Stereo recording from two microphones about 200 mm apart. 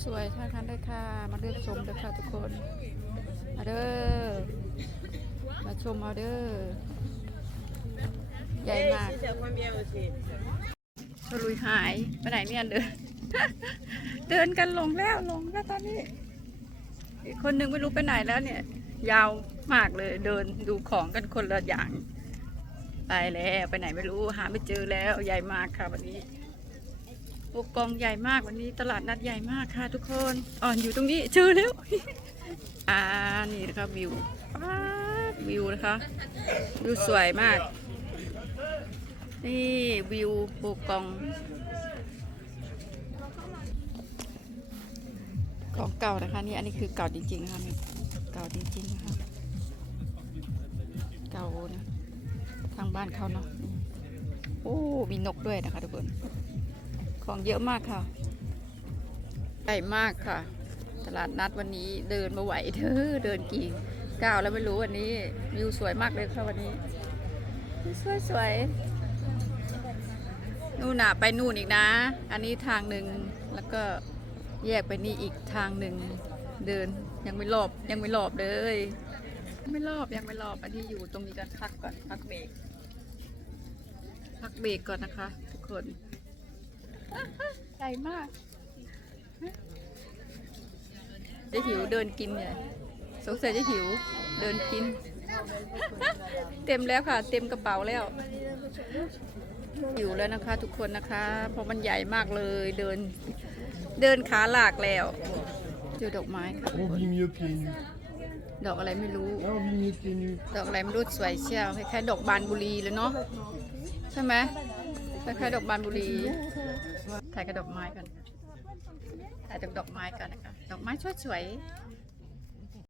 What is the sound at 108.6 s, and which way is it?
Speech, 5° right (ahead or behind).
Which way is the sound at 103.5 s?
Centre (ahead or behind).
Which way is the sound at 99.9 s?
10° right (ahead or behind).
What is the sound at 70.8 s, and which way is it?
Speech, centre (ahead or behind).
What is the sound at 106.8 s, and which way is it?
Speech, 45° right (ahead or behind).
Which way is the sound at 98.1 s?
60° right (ahead or behind).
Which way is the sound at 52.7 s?
Centre (ahead or behind).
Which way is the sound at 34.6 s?
5° right (ahead or behind).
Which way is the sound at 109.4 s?
35° right (ahead or behind).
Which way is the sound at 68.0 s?
10° right (ahead or behind).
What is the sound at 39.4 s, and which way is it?
Speech, 10° right (ahead or behind).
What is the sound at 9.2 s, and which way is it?
Speech, 55° right (ahead or behind).